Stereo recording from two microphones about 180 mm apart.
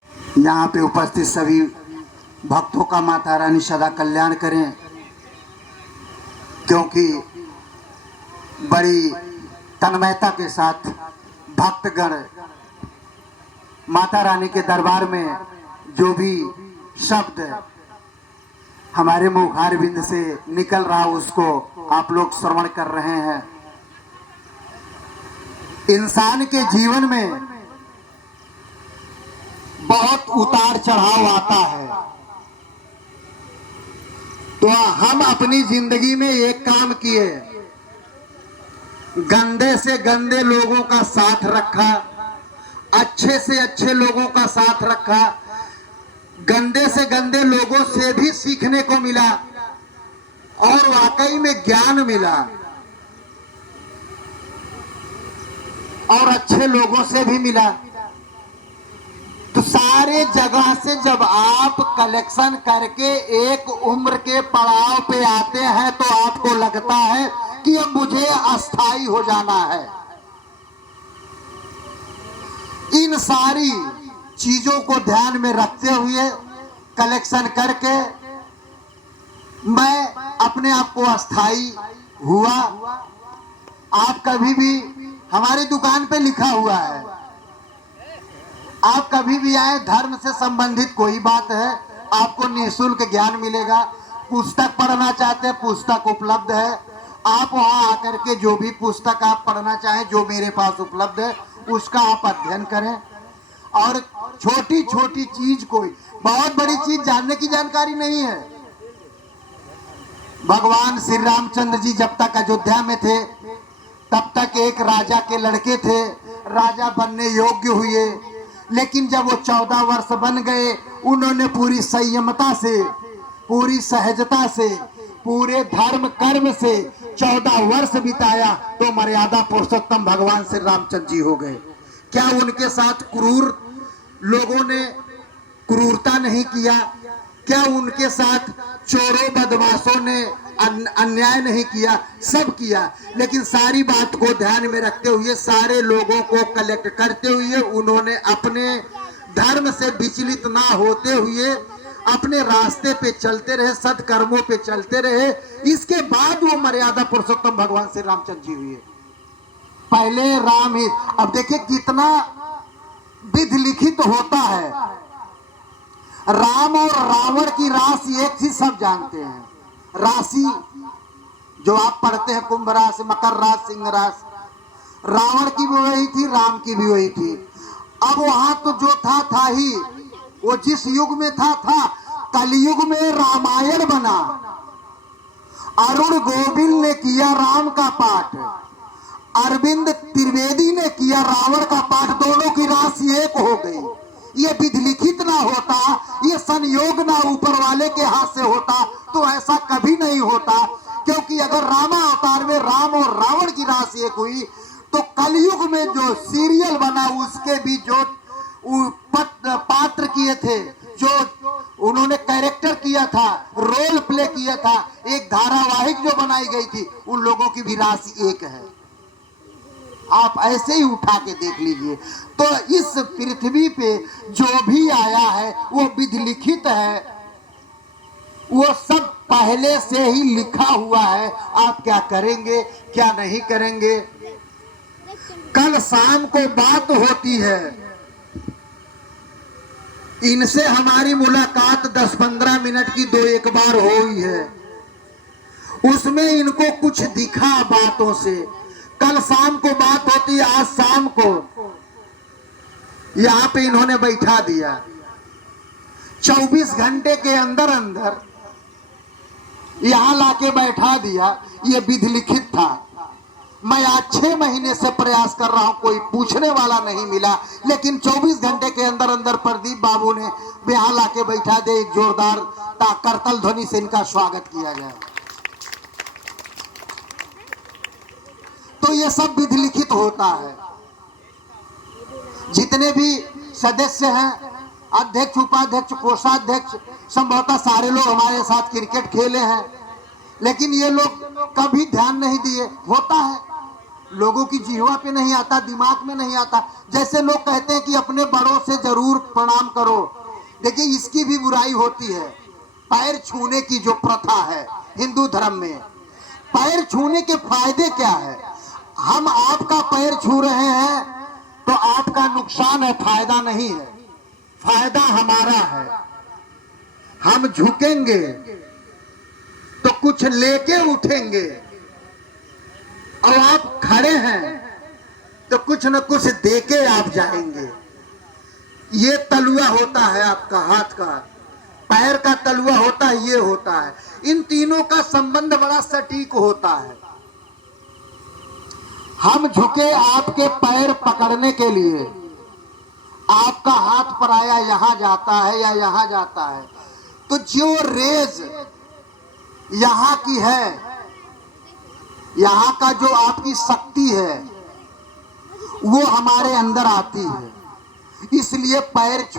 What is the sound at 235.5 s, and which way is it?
Speech, 55° right (ahead or behind).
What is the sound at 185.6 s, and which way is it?
A man's voice, 20° right (ahead or behind).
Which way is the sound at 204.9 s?
20° right (ahead or behind).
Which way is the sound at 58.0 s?
45° right (ahead or behind).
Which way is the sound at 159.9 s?
30° right (ahead or behind).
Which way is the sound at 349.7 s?
15° right (ahead or behind).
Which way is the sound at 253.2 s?
75° right (ahead or behind).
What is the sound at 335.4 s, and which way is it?
Speech, 55° right (ahead or behind).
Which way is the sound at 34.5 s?
50° right (ahead or behind).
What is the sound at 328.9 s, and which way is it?
Speech, 75° right (ahead or behind).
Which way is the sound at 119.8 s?
20° right (ahead or behind).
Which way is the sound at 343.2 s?
25° right (ahead or behind).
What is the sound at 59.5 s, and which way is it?
Speech, 45° right (ahead or behind).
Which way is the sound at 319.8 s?
70° right (ahead or behind).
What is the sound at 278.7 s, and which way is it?
Speech, 20° right (ahead or behind).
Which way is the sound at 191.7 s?
20° right (ahead or behind).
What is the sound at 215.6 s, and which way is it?
Speech, 20° right (ahead or behind).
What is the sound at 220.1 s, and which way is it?
Speech, 25° right (ahead or behind).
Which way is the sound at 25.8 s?
10° right (ahead or behind).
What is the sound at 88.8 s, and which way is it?
A man's voice, 20° right (ahead or behind).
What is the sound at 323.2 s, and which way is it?
A man's voice, 65° right (ahead or behind).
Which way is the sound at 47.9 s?
70° right (ahead or behind).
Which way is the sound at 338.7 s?
25° right (ahead or behind).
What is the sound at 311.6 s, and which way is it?
A man's voice, 15° right (ahead or behind).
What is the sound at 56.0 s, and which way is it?
A man's voice, 50° right (ahead or behind).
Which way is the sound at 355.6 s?
20° right (ahead or behind).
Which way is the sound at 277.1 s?
50° left (ahead or behind).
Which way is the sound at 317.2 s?
55° right (ahead or behind).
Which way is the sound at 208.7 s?
15° right (ahead or behind).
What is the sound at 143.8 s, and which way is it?
Speech, 70° right (ahead or behind).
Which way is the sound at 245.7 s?
70° right (ahead or behind).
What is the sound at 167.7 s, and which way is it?
Speech, 20° right (ahead or behind).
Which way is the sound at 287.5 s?
20° right (ahead or behind).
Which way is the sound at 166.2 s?
20° right (ahead or behind).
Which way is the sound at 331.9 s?
65° right (ahead or behind).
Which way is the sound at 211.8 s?
25° right (ahead or behind).